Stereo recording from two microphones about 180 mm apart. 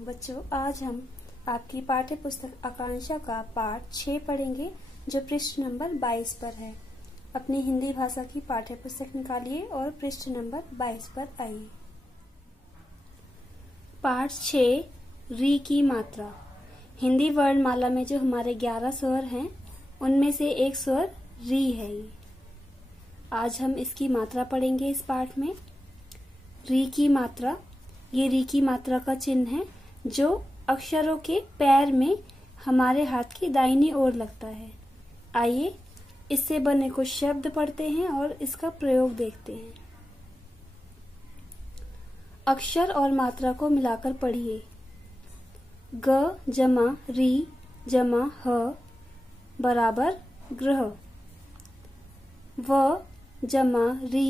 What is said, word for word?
बच्चों, आज हम आपकी पाठ्य पुस्तक आकांक्षा का पाठ छह पढ़ेंगे जो पृष्ठ नंबर बाईस पर है। अपनी हिंदी भाषा की पाठ्य पुस्तक निकालिए और पृष्ठ नंबर बाईस पर आइए। पाठ छह, री की मात्रा। हिंदी वर्णमाला में जो हमारे ग्यारह स्वर हैं उनमें से एक स्वर री है। ये आज हम इसकी मात्रा पढ़ेंगे इस पाठ में। री की मात्रा, ये री की मात्रा का चिन्ह है जो अक्षरों के पैर में हमारे हाथ की दाहिनी ओर लगता है। आइए इससे बने कुछ शब्द पढ़ते हैं और इसका प्रयोग देखते हैं। अक्षर और मात्रा को मिलाकर पढ़िए। ग जमा री जमा ह बराबर ग्रह। व जमा री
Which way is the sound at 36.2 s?
Centre (ahead or behind).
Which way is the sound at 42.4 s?
5° left (ahead or behind).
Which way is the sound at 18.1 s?
5° left (ahead or behind).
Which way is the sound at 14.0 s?
Centre (ahead or behind).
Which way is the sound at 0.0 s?
20° left (ahead or behind).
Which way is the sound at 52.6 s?
Centre (ahead or behind).